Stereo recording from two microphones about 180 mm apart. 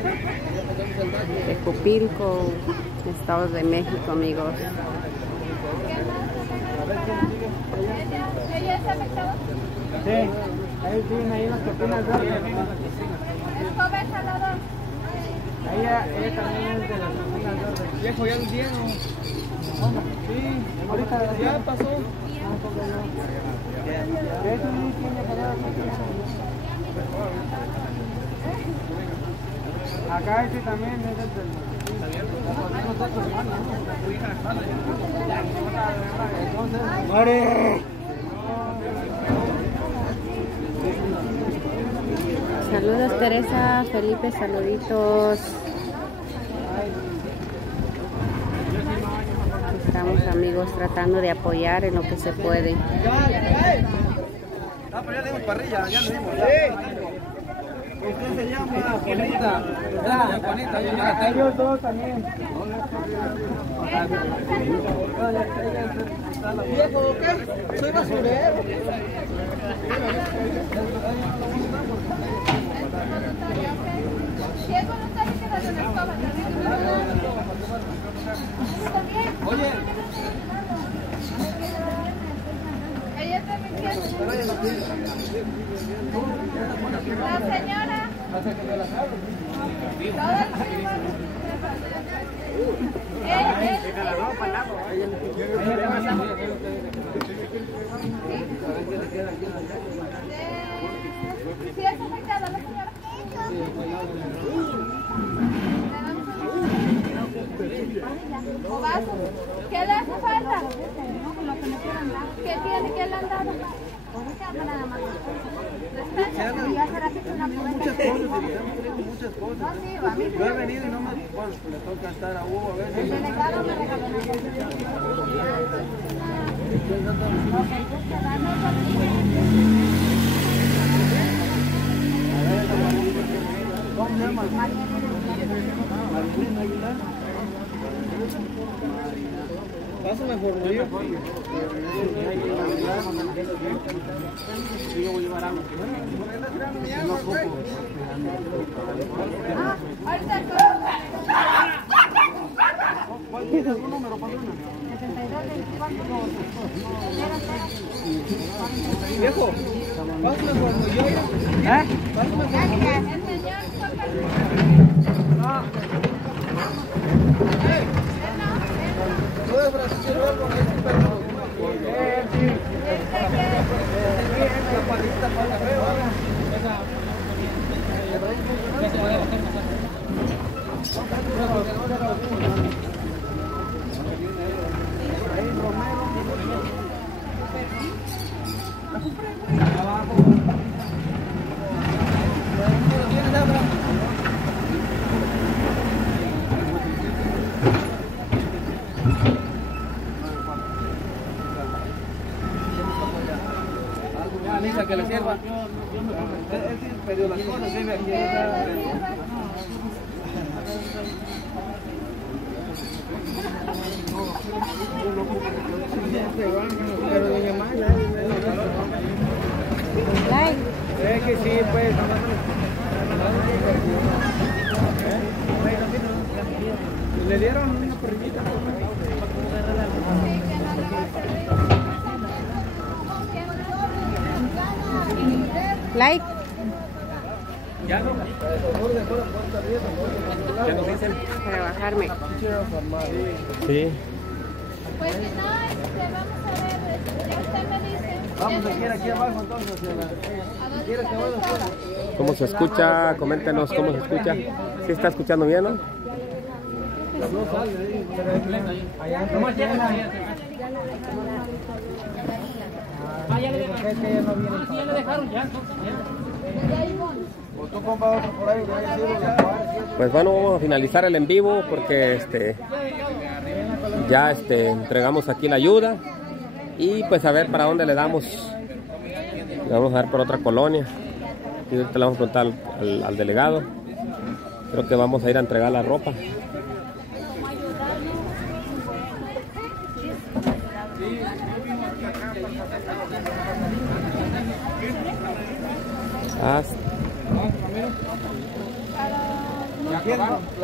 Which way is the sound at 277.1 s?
30° left (ahead or behind).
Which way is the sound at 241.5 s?
5° left (ahead or behind).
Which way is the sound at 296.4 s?
30° left (ahead or behind).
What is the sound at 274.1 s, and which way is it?
Speech, 25° left (ahead or behind).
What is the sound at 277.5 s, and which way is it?
Speech, 25° left (ahead or behind).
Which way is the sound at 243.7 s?
40° left (ahead or behind).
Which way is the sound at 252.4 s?
25° left (ahead or behind).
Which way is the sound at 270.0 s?
20° left (ahead or behind).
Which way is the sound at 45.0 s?
20° left (ahead or behind).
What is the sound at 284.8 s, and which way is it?
Speech, 30° left (ahead or behind).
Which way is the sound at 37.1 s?
65° left (ahead or behind).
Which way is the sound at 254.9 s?
15° left (ahead or behind).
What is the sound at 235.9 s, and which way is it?
Speech, 15° left (ahead or behind).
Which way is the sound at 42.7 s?
30° left (ahead or behind).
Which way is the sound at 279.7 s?
25° left (ahead or behind).